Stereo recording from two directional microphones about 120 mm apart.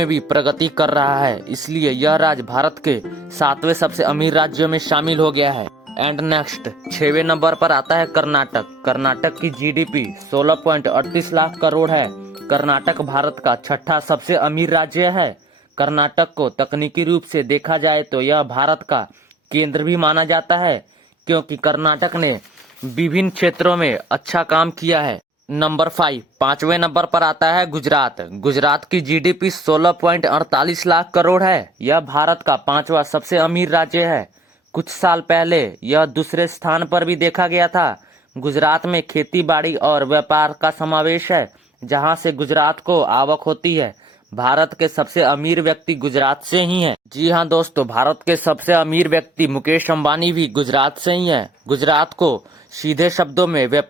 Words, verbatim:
भी प्रगति कर रहा है, इसलिए यह राज्य भारत के सातवें सबसे अमीर राज्यों में शामिल हो गया है। एंड नेक्स्ट छठवें नंबर पर आता है कर्नाटक। कर्नाटक की जीडीपी सोलह पॉइंट अड़तीस लाख करोड़ है। कर्नाटक भारत का छठा सबसे अमीर राज्य है। कर्नाटक को तकनीकी रूप से देखा जाए तो यह भारत का केंद्र भी माना जाता है, क्योंकि कर्नाटक ने विभिन्न क्षेत्रों में अच्छा काम किया है। नंबर फाइव पांचवें नंबर पर आता है गुजरात। गुजरात की जीडीपी सोलह पॉइंट अड़तालीस लाख करोड़ है। यह भारत का पांचवा सबसे अमीर राज्य है। कुछ साल पहले यह दूसरे स्थान पर भी देखा गया था। गुजरात में खेती बाड़ी और व्यापार का समावेश है, जहां से गुजरात को आवक होती है। भारत के सबसे अमीर व्यक्ति गुजरात से ही हैं। जी हां दोस्तों, भारत के सबसे अमीर व्यक्ति मुकेश अंबानी भी गुजरात से ही हैं। गुजरात को सीधे शब्दों में व्यापार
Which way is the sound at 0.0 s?
35° right (ahead or behind).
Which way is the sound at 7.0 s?
30° right (ahead or behind).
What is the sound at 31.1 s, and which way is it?
Speech, 25° right (ahead or behind).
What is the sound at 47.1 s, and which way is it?
Speech, 30° right (ahead or behind).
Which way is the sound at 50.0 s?
35° right (ahead or behind).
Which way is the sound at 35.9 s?
20° right (ahead or behind).